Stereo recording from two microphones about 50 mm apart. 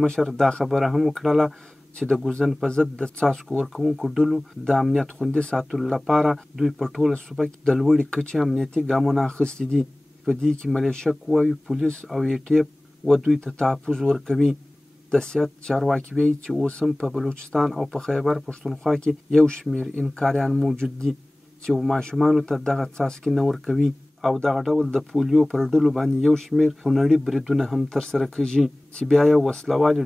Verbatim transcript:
مشر دا خبره هم وکړله چې د ګوزن په ضد د څاڅکو ورکوونکو ډلو د امنیت خوندي ساتلو لپاره دوی په ټوله صوبه کې د لوړې کچې امنیتي ګامونه اخیستي دي. په دې کې ملیشه قواوې، پولیس او ایټیف و دوی ته تحفظ ورکوي. د سیاست چارواکي وایي چې اوس هم په بلوچستان او په خیبر پښتونخوا کې یو شمېر انکاریان موجود دي چې ماشومانو ته دغه څاڅکي نه ورکوي او دغه ډول د پولیو پر ډلو باندې یو شمېر خونړي بریدونه هم ترسره کېږي چې بیا یې وسله والې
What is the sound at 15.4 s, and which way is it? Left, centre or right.
Speech, centre.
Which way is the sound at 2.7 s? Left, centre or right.
Centre.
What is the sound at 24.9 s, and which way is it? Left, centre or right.
Speech, centre.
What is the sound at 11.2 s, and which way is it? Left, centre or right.
Speech, centre.